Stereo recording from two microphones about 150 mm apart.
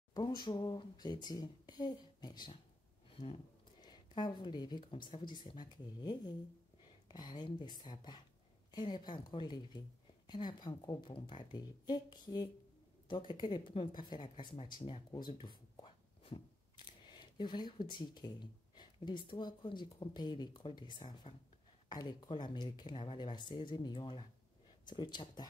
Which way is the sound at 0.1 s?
25° left (ahead or behind).